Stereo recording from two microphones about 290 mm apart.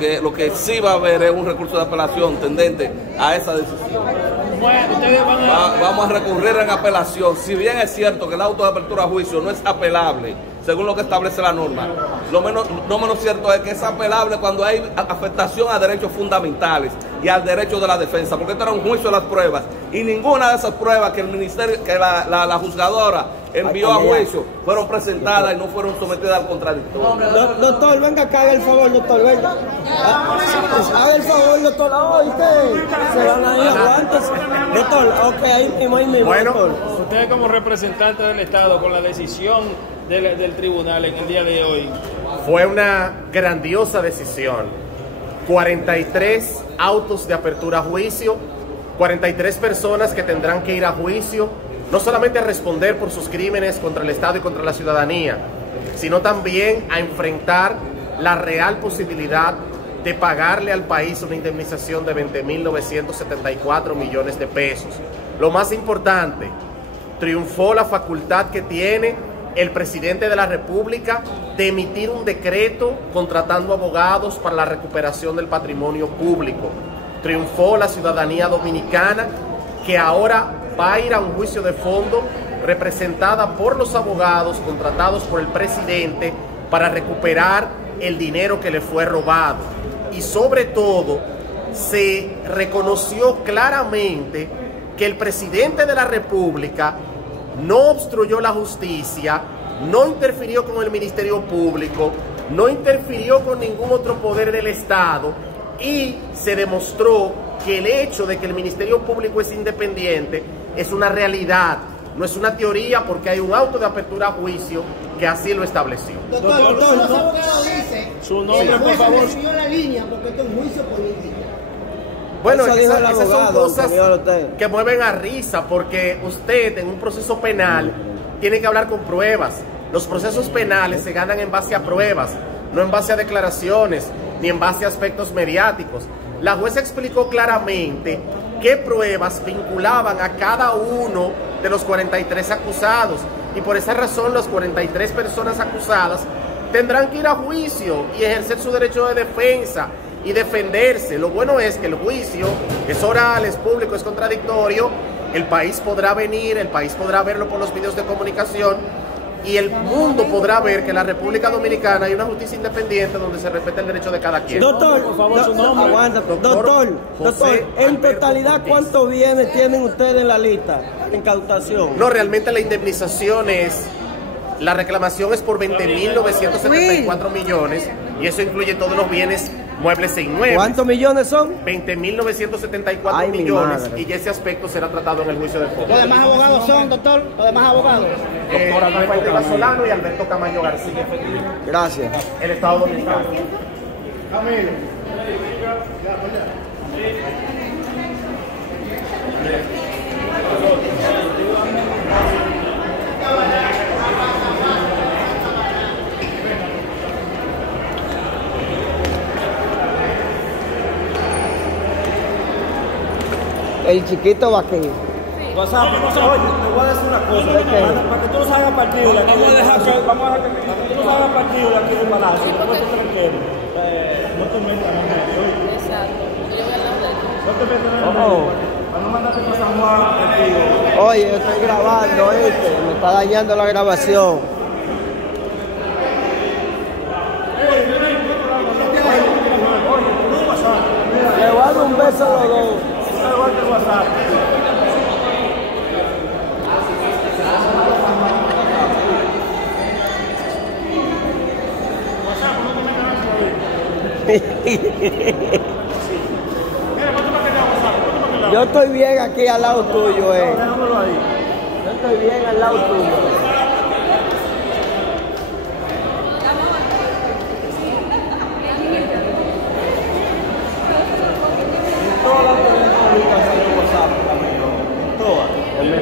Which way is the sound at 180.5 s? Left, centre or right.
Centre.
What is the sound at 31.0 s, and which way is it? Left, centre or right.
A man's voice, left.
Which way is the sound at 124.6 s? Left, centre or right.
Centre.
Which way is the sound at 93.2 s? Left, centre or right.
Centre.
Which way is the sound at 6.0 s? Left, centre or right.
Centre.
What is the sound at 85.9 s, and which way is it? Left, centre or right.
Speech, centre.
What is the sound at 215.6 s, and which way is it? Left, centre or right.
Speech, centre.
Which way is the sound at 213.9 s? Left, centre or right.
Centre.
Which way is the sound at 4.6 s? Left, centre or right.
Left.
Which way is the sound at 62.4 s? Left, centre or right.
Centre.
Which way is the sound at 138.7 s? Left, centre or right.
Centre.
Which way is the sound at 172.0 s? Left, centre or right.
Centre.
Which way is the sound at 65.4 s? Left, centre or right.
Centre.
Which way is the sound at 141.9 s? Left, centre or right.
Centre.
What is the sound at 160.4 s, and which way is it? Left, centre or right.
Speech, centre.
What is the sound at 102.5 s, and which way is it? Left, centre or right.
Speech, centre.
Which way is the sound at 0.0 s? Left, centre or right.
Centre.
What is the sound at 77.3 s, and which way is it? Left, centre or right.
Speech, centre.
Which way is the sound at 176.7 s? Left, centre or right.
Left.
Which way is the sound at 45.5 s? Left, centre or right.
Centre.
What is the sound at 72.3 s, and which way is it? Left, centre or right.
Speech, centre.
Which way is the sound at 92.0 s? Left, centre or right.
Centre.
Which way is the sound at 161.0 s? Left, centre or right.
Centre.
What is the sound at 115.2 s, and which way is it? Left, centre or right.
Speech, centre.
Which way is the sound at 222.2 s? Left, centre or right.
Centre.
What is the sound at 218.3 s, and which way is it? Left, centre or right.
Speech, centre.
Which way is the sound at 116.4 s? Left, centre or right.
Left.